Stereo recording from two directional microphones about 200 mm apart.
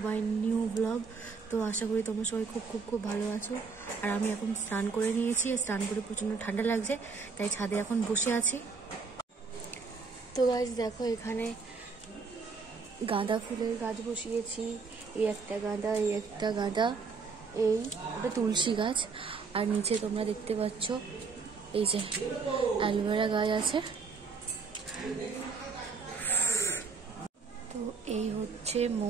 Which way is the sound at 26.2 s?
10° left (ahead or behind).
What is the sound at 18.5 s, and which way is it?
A woman's voice, 25° right (ahead or behind).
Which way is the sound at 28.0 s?
35° right (ahead or behind).